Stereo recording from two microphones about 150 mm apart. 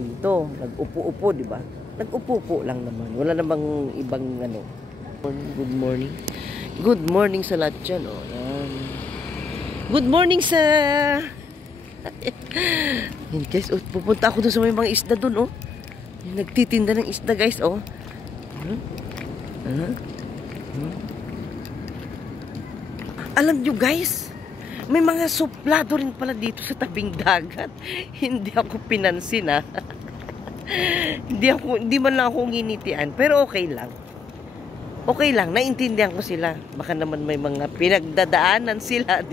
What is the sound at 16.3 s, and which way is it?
Speech, 15° right (ahead or behind).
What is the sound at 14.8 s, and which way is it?
Speech, 10° right (ahead or behind).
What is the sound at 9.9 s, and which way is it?
Speech, 35° right (ahead or behind).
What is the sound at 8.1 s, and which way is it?
Vehicle, 20° left (ahead or behind).